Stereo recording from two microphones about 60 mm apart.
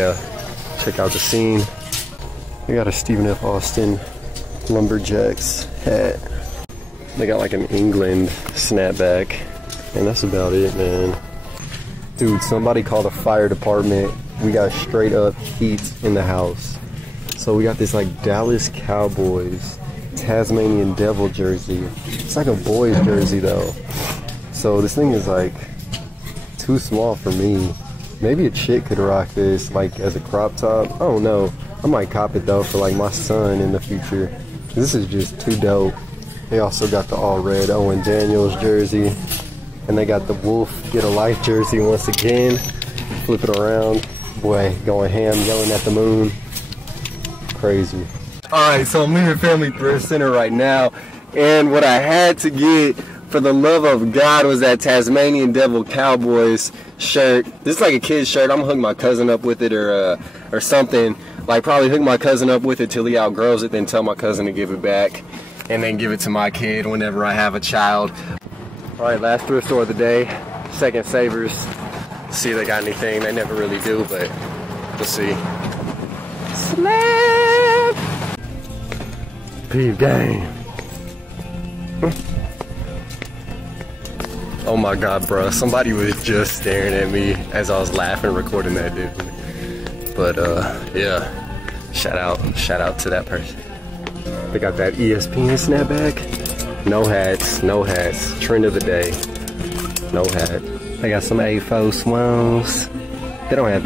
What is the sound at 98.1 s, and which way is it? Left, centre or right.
Speech, right.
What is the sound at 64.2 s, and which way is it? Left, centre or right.
Speech, centre.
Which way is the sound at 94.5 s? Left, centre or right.
Centre.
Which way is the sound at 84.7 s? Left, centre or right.
Centre.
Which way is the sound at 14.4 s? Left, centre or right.
Centre.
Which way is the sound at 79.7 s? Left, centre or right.
Right.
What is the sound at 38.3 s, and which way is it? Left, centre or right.
Speech, right.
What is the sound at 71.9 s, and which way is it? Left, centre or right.
Vehicle, centre.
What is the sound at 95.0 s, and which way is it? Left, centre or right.
Speech, right.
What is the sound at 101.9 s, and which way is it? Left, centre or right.
Speech, right.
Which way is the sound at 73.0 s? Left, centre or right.
Centre.